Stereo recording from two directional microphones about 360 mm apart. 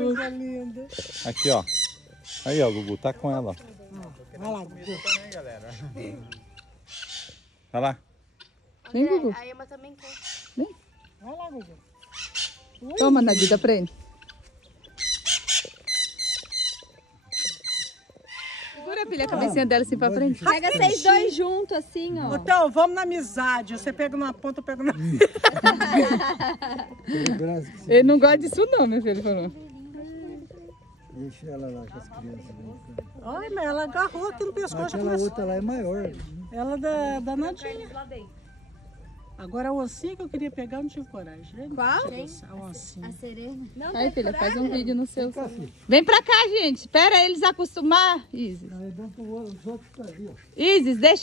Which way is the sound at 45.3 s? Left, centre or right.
Centre.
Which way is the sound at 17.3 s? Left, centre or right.
Centre.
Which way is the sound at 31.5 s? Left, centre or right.
Centre.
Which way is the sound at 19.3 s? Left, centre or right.
Centre.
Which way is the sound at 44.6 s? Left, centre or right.
Centre.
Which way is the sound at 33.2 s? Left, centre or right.
Centre.